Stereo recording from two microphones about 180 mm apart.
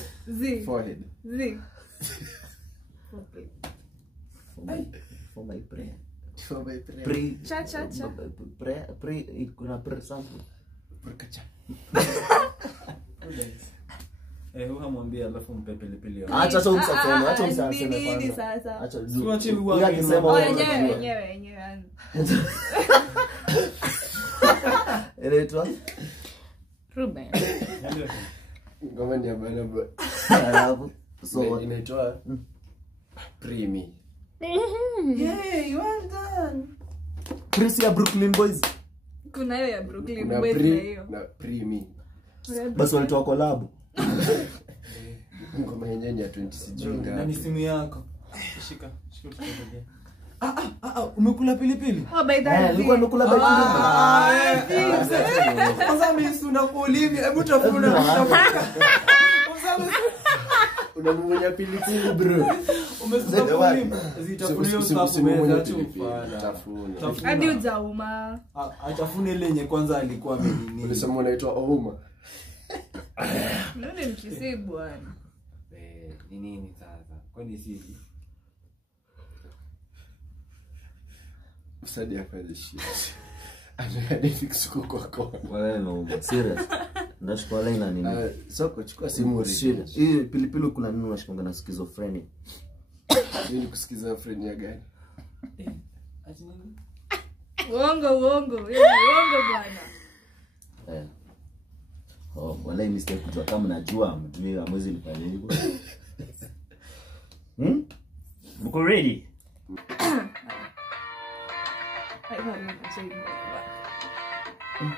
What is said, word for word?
Z. Forehead. Z. Okay. For my, for my prayer. For my prayer. Pray. Cha cha cha. Pray, pray. It could have pray something. Perkacha. Eh, huwa mwambia alafu mpe pilipili. Acha sasa umsafiri, acha umsafiri kwanza. Nini sasa? Acha. Siwachi huwa akisema wenyewe wenyewe wenyewe. Inaitwa Ruben. Ngoma ni bana bro. Alafu so inaitwa Primi. Yeah, you are done. Prisi ya Brooklyn Boys. Kuna hiyo ya Brooklyn Boys na hiyo. Na Primi. Basi walitoa collab. Ngoma yenyewe ya twenty sijui ngapi. Na ni simu yako. Shika, shika tukiongea. Ah ah ah umekula pilipili? Ah by the way. Nilikuwa nimekula pilipili. Ah eh. Sasa mimi sina kulimi, hebu tafuna kutafuta. Unamumunya pilipili bro. Umesema kulimi. Zitafunia safu meza tu. Tafuna. Hadi ujauma. Atafune lenye kwanza alikuwa amenini. Unasema unaitwa Ouma. Nani mkisi bwana? Eh, ni nini sasa? Kwani sisi? Usadi afanye shit. Ana fix kuko kwa. Wala no, serious. Ndashika line nini? Ah, soko chukua simu real. Hii pilipili kuna nini unashikanga na schizophrenia? Nini kuschizophrenia gani? Eh. Ati nini? Uongo uongo, uongo bwana. Eh. Oh, wala mistake kujua kama najua mtu amwezi nifanye hivyo. Hmm? Mko ready? I don't know.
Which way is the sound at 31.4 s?
20° right (ahead or behind).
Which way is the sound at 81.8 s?
30° right (ahead or behind).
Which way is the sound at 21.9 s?
15° left (ahead or behind).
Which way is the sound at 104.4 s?
20° left (ahead or behind).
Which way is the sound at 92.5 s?
20° left (ahead or behind).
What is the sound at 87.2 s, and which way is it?
Speech, 15° left (ahead or behind).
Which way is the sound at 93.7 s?
25° right (ahead or behind).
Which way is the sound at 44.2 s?
25° right (ahead or behind).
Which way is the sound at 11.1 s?
25° right (ahead or behind).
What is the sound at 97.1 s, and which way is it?
Speech, 5° right (ahead or behind).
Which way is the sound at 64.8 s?
30° right (ahead or behind).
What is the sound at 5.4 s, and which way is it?
Speech, 5° left (ahead or behind).